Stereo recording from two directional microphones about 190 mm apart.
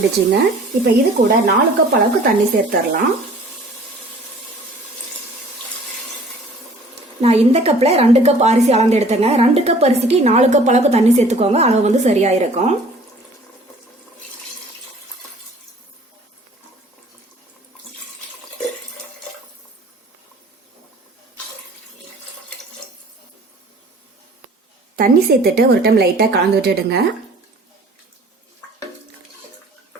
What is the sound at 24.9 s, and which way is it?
A woman's voice, 50° right (ahead or behind).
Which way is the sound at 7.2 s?
30° right (ahead or behind).